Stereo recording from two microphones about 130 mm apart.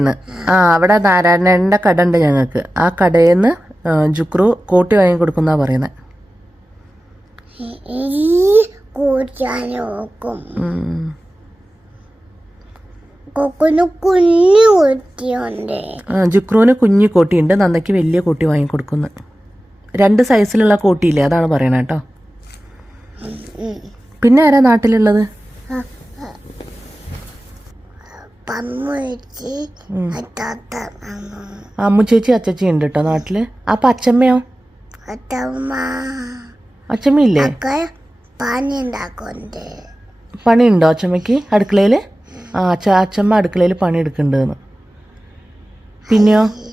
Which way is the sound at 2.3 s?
10° right (ahead or behind).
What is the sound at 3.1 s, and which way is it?
Speech, 30° right (ahead or behind).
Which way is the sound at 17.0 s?
5° right (ahead or behind).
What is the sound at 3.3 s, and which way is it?
A child's voice, 10° right (ahead or behind).